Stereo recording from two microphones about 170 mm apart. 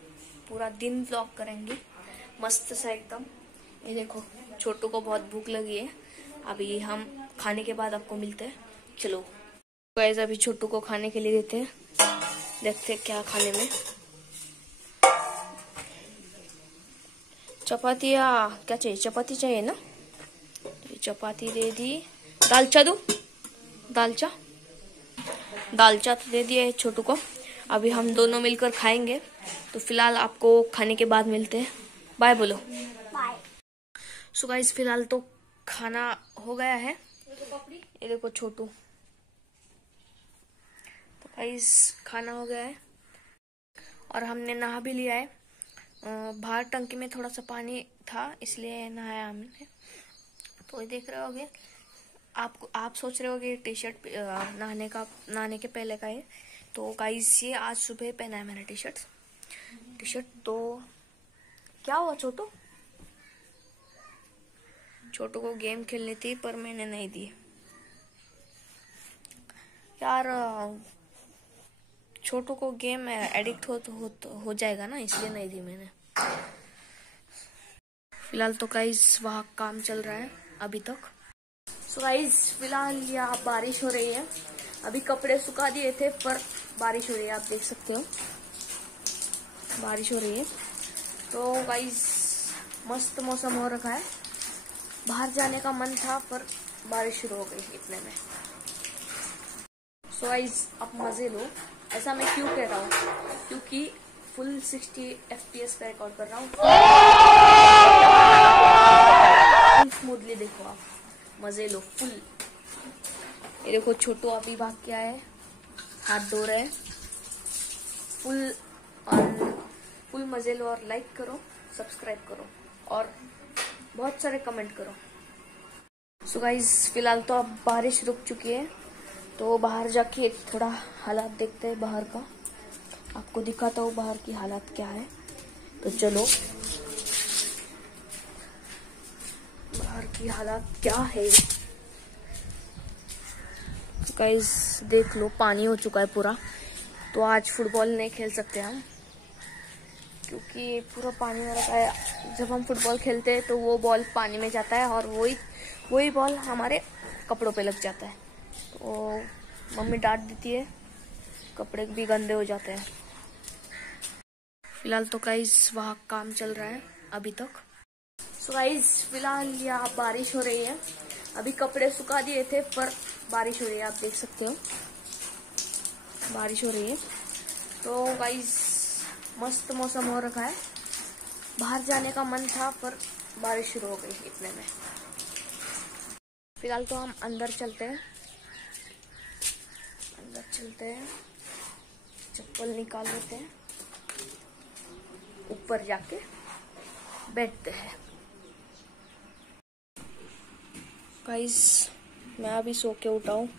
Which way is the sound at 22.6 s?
10° right (ahead or behind).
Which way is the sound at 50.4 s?
Centre (ahead or behind).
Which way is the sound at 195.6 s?
10° left (ahead or behind).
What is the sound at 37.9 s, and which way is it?
Speech, 15° right (ahead or behind).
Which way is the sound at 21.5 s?
5° left (ahead or behind).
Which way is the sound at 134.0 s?
25° left (ahead or behind).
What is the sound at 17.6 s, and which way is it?
A woman's voice, centre (ahead or behind).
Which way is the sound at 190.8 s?
15° left (ahead or behind).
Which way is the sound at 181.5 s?
25° left (ahead or behind).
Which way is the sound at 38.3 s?
25° right (ahead or behind).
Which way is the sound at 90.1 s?
40° left (ahead or behind).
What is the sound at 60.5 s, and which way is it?
Speech, 10° right (ahead or behind).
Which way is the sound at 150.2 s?
15° left (ahead or behind).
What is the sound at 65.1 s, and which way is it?
A woman's voice, 5° right (ahead or behind).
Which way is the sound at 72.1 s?
Centre (ahead or behind).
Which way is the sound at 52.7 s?
Centre (ahead or behind).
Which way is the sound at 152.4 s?
15° left (ahead or behind).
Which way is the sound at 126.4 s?
10° left (ahead or behind).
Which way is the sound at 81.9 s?
15° left (ahead or behind).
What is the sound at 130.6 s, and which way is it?
A woman's voice, 20° left (ahead or behind).